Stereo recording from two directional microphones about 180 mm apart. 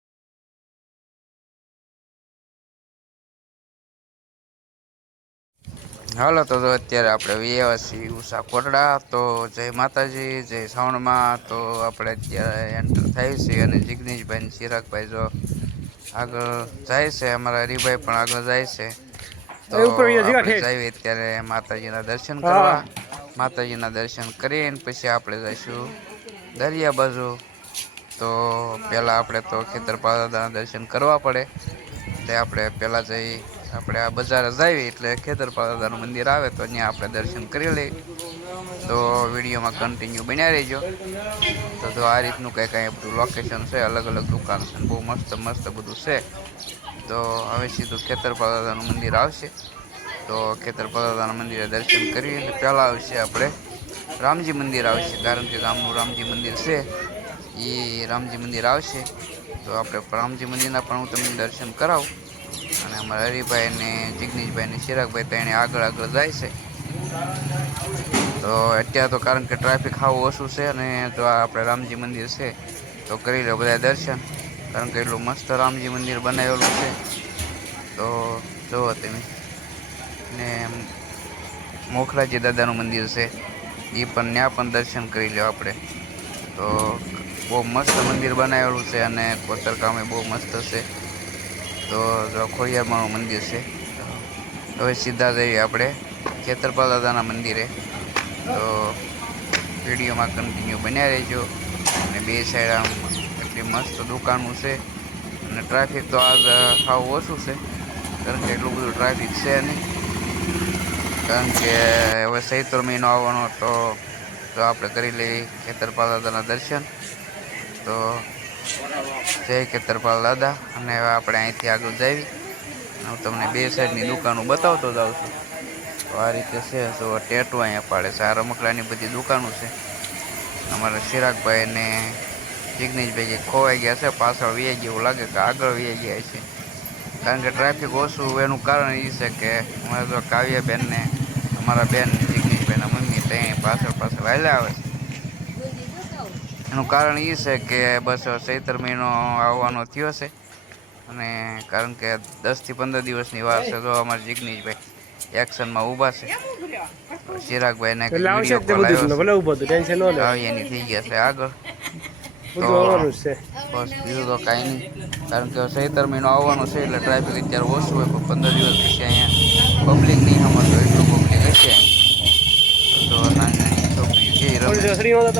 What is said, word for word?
હાલો તો અત્યારે આપણે વ્યવસી ઉષા કોટડા તો જય માતાજી જય શ્રાવણમાં તો આપણે અત્યારે એન્ટર થાય છે અને જિગ્નેશભાઈ ને ચિરાગભાઈ જો આગળ જાય છે, અમારા હરિભાઈ પણ આગળ જાય છે. તો જઈએ અત્યારે માતાજીના દર્શન કરવા. માતાજીના દર્શન કરીને પછી આપણે જઈશું દરિયા બાજુ. તો પહેલાં આપણે તો ખેતરપા દાદાના દર્શન કરવા પડે એટલે આપણે પહેલાં જઈ આપણે આ બજાર જઈએ એટલે ખેતરપા દાદાનું મંદિર આવે તો ત્યાં આપણે દર્શન કરી લઈએ. તો વિડીયોમાં કન્ટિન્યુ બન્યા રહેજો. તો જો આ રીતનું કંઈ કાંઈ બધું લોકેશન છે, અલગ અલગ દુકાન છે, બહુ મસ્ત મસ્ત બધું છે. તો હવે સીધું ખેતરપા દાદાનું મંદિર આવશે. તો ખેતરપા દાદાના મંદિરે દર્શન કરીને પહેલાં આવશે આપણે રામજી મંદિર આવશે, કારણ કે ગામનું રામજી મંદિર છે એ રામજી મંદિર આવશે. તો આપણે રામજી મંદિરના પણ હું તમને દર્શન કરાવું. અને અમારા હરિભાઈ ને જિગ્નેશભાઈ ને ચિરાગભાઈ તેને આગળ આગળ જાય છે. તો અત્યારે તો કારણ કે ટ્રાફિક ખાવું ઓછું છે અને જો આપણે રામજી મંદિર છે તો કરી લો બધા દર્શન, કારણ કે એટલું મસ્ત રામજી મંદિર બનાવેલું છે. તો જુઓ તમે, ને મોખરાજી દાદાનું મંદિર છે એ પણ ત્યાં પણ દર્શન કરી લો આપણે. તો બહુ મસ્ત મંદિર બનાવેલું છે અને કોતરકામ બહુ મસ્ત છે. તો જો ખોડિયારમાંનું મંદિર છે. હવે સીધા જઈએ આપણે ખેતરપા દાદાના મંદિરે. તો વિડીયોમાં કન્ટિન્યુ બન્યા રહેજો. અને બે સાઈડ આમ એટલી મસ્ત દુકાનો છે અને ટ્રાફિક તો આજ ખાવ ઓછું છે, કારણ કે એટલું બધું ટ્રાફિક છે નહીં. કારણ કે હવે ચૈત્ર મહિનો આવવાનો તો તો આપણે કરી લઈએ ખેતરપા દાદાના દર્શન. તો જય ખેતરપાલ દાદા. અને હવે આપણે અહીંથી આગળ જઈએ. હું તમને બે સાઈડની દુકાનો બતાવતો જાઉં છું. તો આ રીતે છે. તો ટેટુ અહીંયા પાડે છે, આ રમકડાની બધી દુકાનો છે. અમારા ચિરાગભાઈ ને જિગ્નેશભાઈ ખોવાઈ ગયા છે, પાછળ વી ગયા એવું લાગે કે આગળ વી ગયા છે, કારણ કે ટ્રાફિક ઓછું. એનું કારણ એ છે કે અમારે તો કાવ્યાબેનને અમારા બેન જિગ્નેશભાઈના મમ્મી ત્યાં પાછળ પાછળ હાલ્યા આવે છે. એનું કારણ એ છે કે બસ ચૈત્ર મહિનો આવવાનો થયો છે અને કારણ કે દસથી પંદર દિવસની વાર છે. તો અમારા જિગ્નેશભાઈ એક્શનમાં ઊભા છે. ચિરાગભાઈને એની થઈ ગયા છે આગળ. તો બસ બીજું તો કાંઈ નહીં, કારણ કે ચૈત્ર મહિનો આવવાનો છે એટલે ટ્રાફિક અત્યારે ઓછું હોય, પણ પંદર દિવસ પછી અહીંયા પબ્લિક નહીં સમજતો એટલું પબ્લિક હશે અહીં. તો નાની નાની છોકરીઓ કેવી રમે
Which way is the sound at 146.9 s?
15° right (ahead or behind).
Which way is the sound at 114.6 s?
20° right (ahead or behind).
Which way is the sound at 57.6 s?
25° right (ahead or behind).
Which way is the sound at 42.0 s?
20° right (ahead or behind).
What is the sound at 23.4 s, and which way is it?
Speech, 25° right (ahead or behind).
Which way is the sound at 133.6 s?
15° right (ahead or behind).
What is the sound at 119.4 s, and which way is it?
A man's voice, 20° right (ahead or behind).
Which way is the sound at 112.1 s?
15° right (ahead or behind).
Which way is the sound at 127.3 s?
10° right (ahead or behind).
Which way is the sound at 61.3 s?
20° right (ahead or behind).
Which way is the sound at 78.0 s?
20° right (ahead or behind).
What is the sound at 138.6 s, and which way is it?
Speech, 10° right (ahead or behind).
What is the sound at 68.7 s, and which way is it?
Speech, 20° right (ahead or behind).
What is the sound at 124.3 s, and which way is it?
Speech, 45° right (ahead or behind).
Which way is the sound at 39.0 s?
40° right (ahead or behind).